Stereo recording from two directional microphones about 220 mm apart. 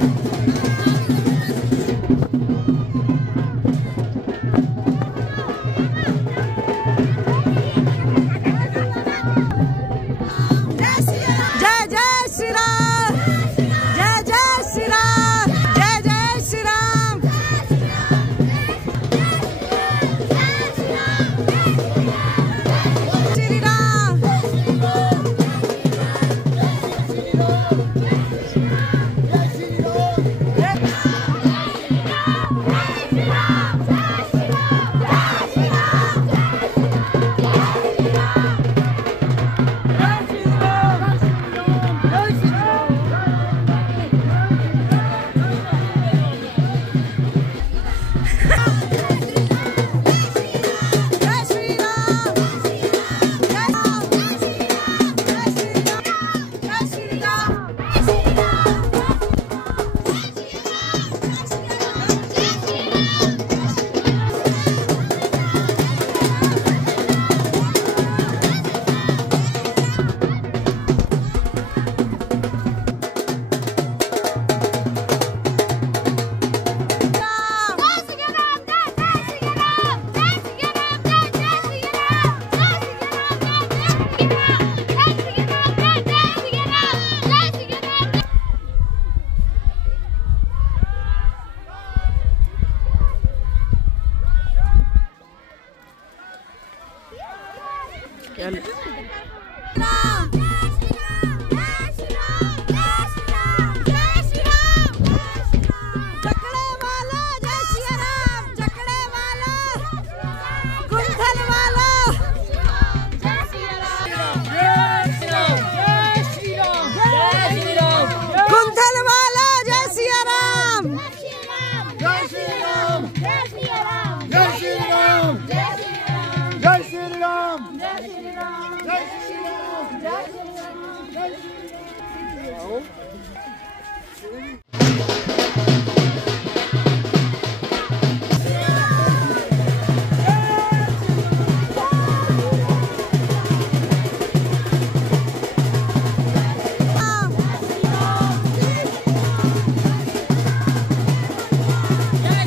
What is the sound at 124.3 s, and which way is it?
Music, 45° right (ahead or behind).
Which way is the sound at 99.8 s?
10° right (ahead or behind).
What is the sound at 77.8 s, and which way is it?
Music, 15° left (ahead or behind).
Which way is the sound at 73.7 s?
50° left (ahead or behind).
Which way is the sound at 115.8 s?
35° right (ahead or behind).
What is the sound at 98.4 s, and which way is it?
Chatter, 55° left (ahead or behind).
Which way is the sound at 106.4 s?
Centre (ahead or behind).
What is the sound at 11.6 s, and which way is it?
Music, 5° left (ahead or behind).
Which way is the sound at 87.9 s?
10° left (ahead or behind).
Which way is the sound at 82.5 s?
15° left (ahead or behind).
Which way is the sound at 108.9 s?
10° right (ahead or behind).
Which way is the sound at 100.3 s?
35° left (ahead or behind).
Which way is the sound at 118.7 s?
10° left (ahead or behind).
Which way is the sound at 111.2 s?
10° right (ahead or behind).